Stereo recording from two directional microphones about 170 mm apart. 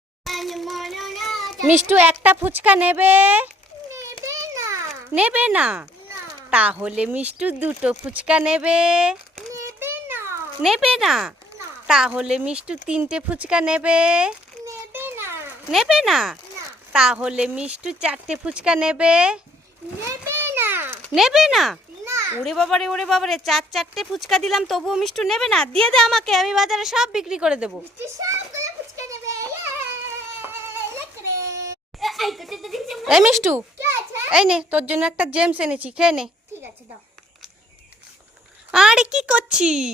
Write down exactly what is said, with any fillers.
মিষ্টু একটা ফুচকা নেবে? নেবে না। নেবে না? তাহলে মিষ্টু দুটো ফুচকা নেবে? নেবে না। নেবে না? তাহলে মিষ্টু তিনটে ফুচকা নেবে? নেবে না। নেবে না? তাহলে মিষ্টু চারটে ফুচকা নেবে? নেবে না। নেবে না? ওরে বাবারে ওরে বাবারে, চার চারটে ফুচকা দিলাম তবুও মিষ্টু নেবে না। দিয়ে দে আমাকে, আমি বাজারে সব বিক্রি করে দেবো। এই মিষ্টু, এই নে তোর জন্য একটা জেমস এনেছি, খেয়ে নে। ঠিক আছে দাও। আরে কি করছিস?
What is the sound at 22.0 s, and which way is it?
Children playing, 15° right (ahead or behind).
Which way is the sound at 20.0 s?
15° right (ahead or behind).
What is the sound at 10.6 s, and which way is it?
Speech, centre (ahead or behind).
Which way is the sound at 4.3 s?
20° right (ahead or behind).